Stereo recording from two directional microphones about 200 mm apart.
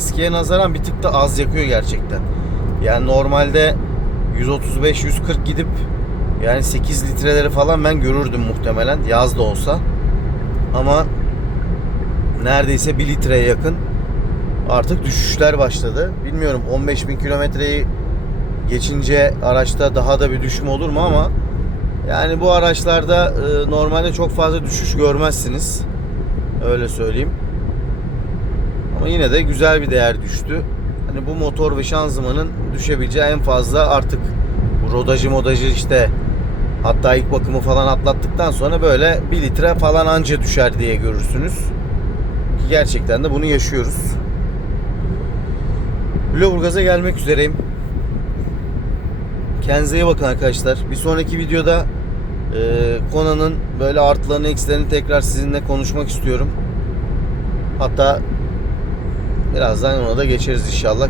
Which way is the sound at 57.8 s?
20° right (ahead or behind).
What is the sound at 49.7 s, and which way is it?
Speech, 25° right (ahead or behind).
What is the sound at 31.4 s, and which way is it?
Speech, 25° right (ahead or behind).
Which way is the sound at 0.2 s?
25° right (ahead or behind).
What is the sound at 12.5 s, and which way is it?
Speech, 25° right (ahead or behind).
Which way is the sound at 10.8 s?
30° right (ahead or behind).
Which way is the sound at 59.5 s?
30° right (ahead or behind).